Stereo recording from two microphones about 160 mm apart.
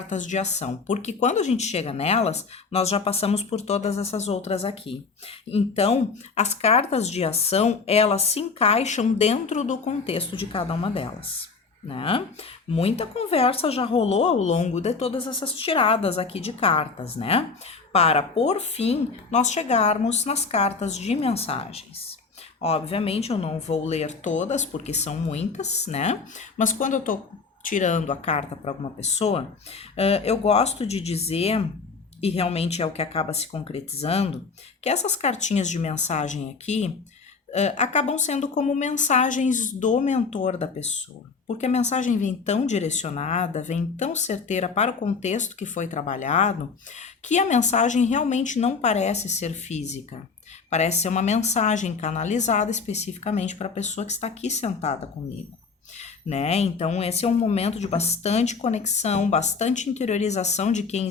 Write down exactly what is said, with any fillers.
cartas de ação, porque quando a gente chega nelas, nós já passamos por todas essas outras aqui. Então, as cartas de ação, elas se encaixam dentro do contexto de cada uma delas, né? Muita conversa já rolou ao longo de todas essas tiradas aqui de cartas, né? Para, por fim, nós chegarmos nas cartas de mensagens. Obviamente, eu não vou ler todas, porque são muitas, né? Mas quando eu tô tirando a carta para alguma pessoa, uh, eu gosto de dizer, e realmente é o que acaba se concretizando, que essas cartinhas de mensagem aqui uh, acabam sendo como mensagens do mentor da pessoa, porque a mensagem vem tão direcionada, vem tão certeira para o contexto que foi trabalhado, que a mensagem realmente não parece ser física. Parece ser uma mensagem canalizada especificamente para a pessoa que está aqui sentada comigo. Né? Então, esse é um momento de bastante conexão, bastante interiorização de quem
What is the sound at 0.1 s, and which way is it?
Speech, 50° left (ahead or behind).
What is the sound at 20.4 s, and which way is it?
Speech, 40° left (ahead or behind).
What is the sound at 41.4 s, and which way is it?
Speech, 45° left (ahead or behind).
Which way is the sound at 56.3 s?
45° left (ahead or behind).